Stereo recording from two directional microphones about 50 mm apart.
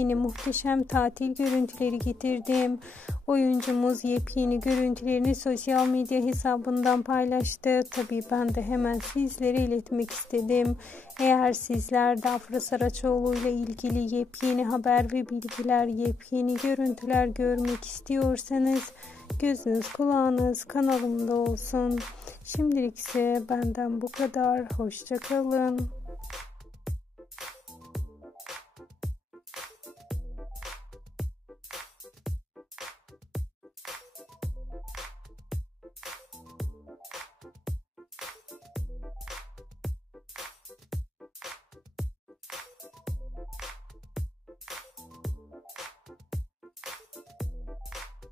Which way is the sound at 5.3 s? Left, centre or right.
Centre.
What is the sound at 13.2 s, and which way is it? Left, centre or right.
Speech, centre.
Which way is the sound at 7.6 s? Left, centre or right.
Left.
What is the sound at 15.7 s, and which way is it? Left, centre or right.
Speech, left.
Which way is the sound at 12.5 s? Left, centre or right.
Centre.